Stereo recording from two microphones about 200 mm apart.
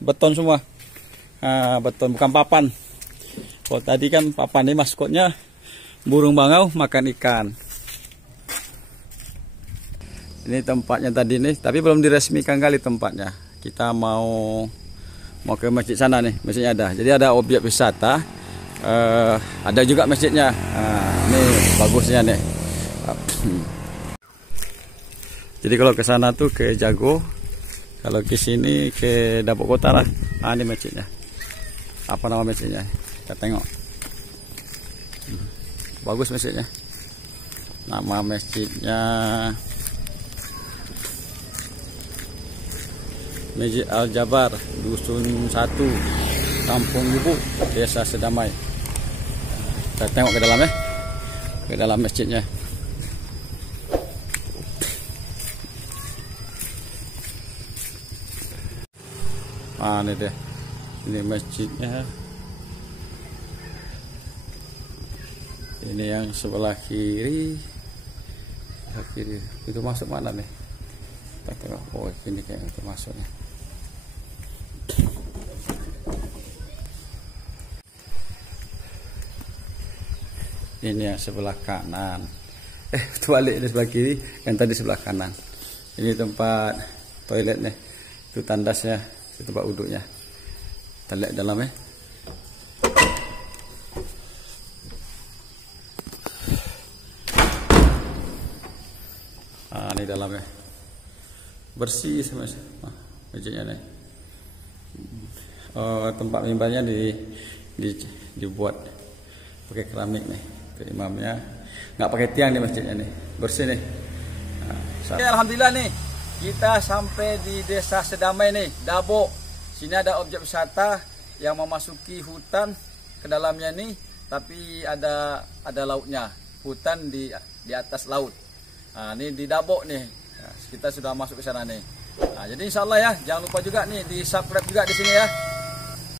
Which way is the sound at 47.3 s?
25° right (ahead or behind).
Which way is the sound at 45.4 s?
25° right (ahead or behind).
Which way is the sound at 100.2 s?
20° right (ahead or behind).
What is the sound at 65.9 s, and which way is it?
Speech, 30° right (ahead or behind).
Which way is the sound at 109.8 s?
20° right (ahead or behind).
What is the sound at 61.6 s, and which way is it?
Speech, 30° right (ahead or behind).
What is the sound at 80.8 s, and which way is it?
A man's voice, 5° right (ahead or behind).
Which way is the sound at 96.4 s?
30° left (ahead or behind).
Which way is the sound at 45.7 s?
10° right (ahead or behind).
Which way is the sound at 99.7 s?
Centre (ahead or behind).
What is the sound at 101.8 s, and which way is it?
A man's voice, 25° right (ahead or behind).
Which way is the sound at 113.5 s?
15° right (ahead or behind).